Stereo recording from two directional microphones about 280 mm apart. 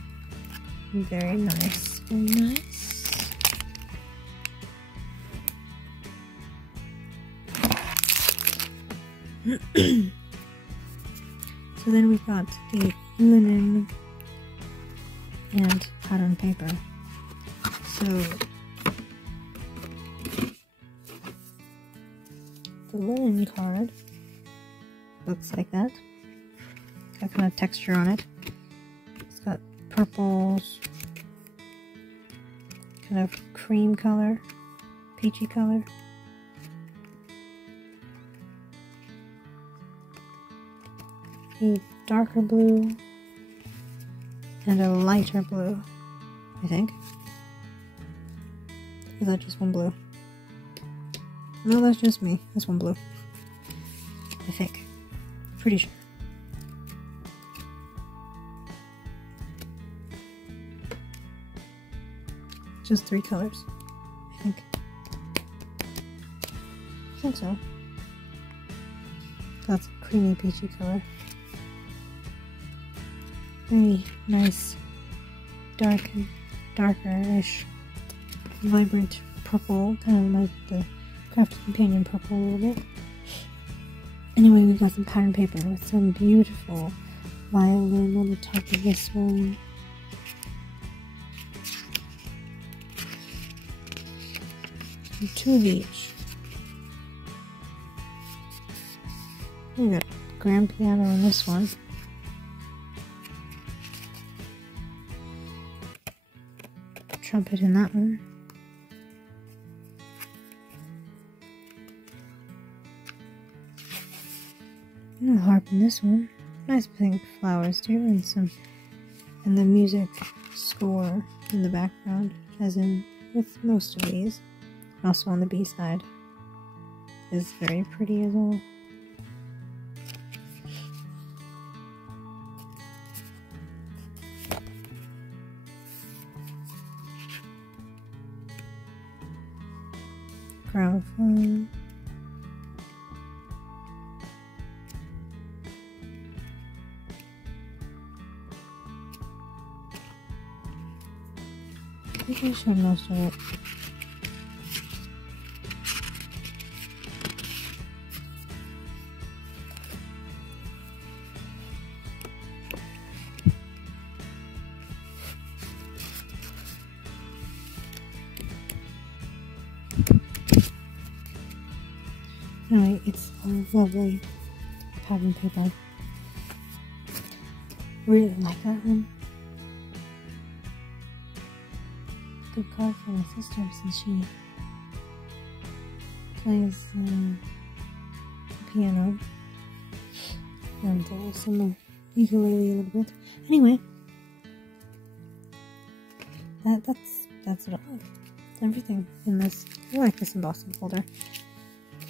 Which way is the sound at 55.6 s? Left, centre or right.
Centre.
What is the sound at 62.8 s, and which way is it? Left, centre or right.
Speech, left.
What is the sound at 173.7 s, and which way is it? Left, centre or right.
Speech, left.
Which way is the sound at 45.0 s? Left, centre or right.
Centre.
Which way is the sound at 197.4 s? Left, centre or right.
Left.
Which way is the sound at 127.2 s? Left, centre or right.
Centre.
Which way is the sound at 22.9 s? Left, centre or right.
Centre.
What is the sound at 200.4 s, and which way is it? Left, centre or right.
Speech, centre.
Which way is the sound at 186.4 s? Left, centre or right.
Left.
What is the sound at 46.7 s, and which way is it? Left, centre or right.
Speech, centre.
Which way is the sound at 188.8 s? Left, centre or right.
Left.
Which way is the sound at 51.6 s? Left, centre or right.
Centre.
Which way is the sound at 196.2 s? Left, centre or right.
Left.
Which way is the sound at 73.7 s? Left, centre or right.
Centre.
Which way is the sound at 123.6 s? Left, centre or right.
Centre.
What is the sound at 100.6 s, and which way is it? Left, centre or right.
Speech, centre.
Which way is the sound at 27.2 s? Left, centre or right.
Centre.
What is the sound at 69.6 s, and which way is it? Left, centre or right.
Speech, centre.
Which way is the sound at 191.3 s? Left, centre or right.
Centre.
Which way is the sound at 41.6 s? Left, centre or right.
Centre.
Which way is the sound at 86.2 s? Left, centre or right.
Centre.